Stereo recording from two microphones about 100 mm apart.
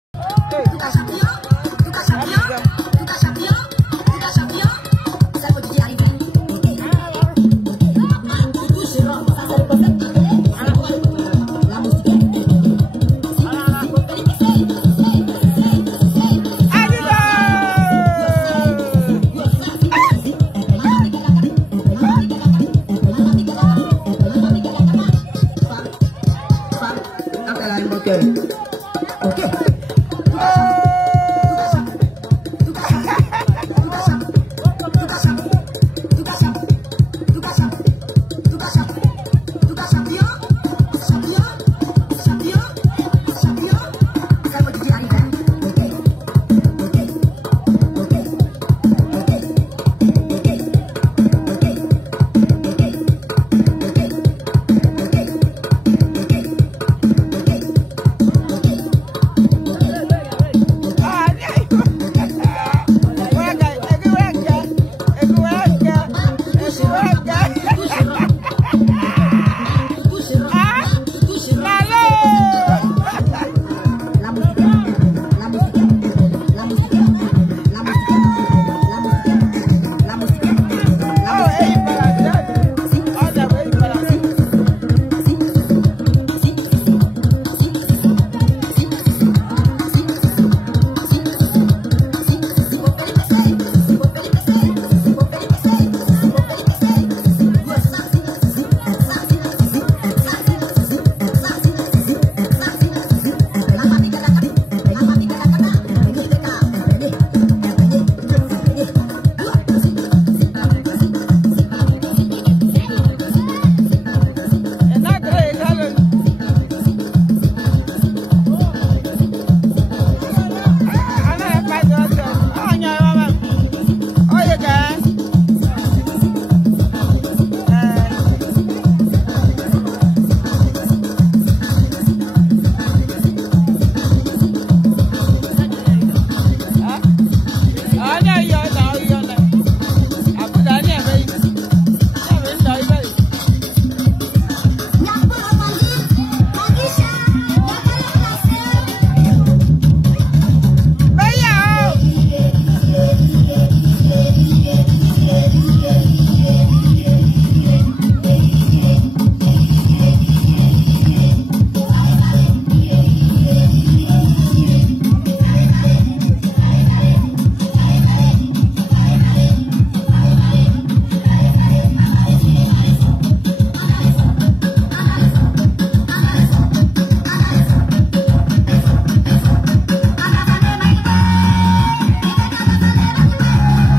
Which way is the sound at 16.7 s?
10° left (ahead or behind).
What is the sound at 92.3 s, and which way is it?
Music, 40° left (ahead or behind).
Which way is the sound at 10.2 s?
50° left (ahead or behind).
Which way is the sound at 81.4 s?
Centre (ahead or behind).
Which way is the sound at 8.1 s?
75° left (ahead or behind).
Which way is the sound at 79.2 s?
30° left (ahead or behind).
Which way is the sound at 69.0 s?
Centre (ahead or behind).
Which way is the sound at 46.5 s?
30° left (ahead or behind).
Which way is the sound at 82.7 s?
15° left (ahead or behind).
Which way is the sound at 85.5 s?
45° left (ahead or behind).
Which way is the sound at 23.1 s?
65° left (ahead or behind).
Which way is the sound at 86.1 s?
75° left (ahead or behind).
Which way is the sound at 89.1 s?
40° left (ahead or behind).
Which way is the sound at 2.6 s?
50° left (ahead or behind).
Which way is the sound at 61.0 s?
Centre (ahead or behind).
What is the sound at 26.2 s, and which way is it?
Music, 40° left (ahead or behind).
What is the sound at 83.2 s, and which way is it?
Music, centre (ahead or behind).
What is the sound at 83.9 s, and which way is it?
Music, 20° left (ahead or behind).